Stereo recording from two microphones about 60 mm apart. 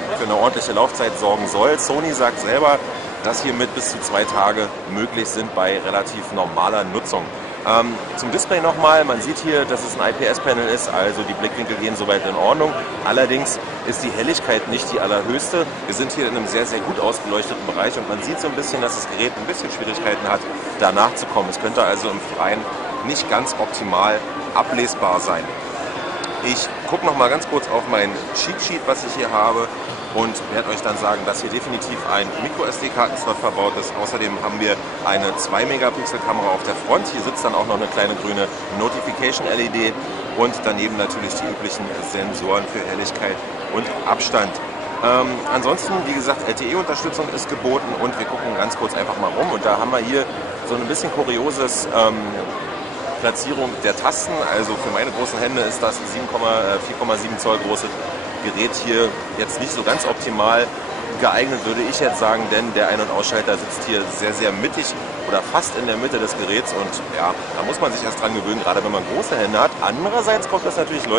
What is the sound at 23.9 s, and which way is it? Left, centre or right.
Speech, right.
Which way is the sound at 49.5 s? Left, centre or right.
Right.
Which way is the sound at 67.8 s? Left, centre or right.
Right.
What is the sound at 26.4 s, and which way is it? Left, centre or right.
A man's voice, right.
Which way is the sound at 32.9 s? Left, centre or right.
Right.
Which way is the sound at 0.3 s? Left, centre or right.
Right.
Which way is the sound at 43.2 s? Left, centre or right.
Right.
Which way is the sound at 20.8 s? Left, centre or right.
Right.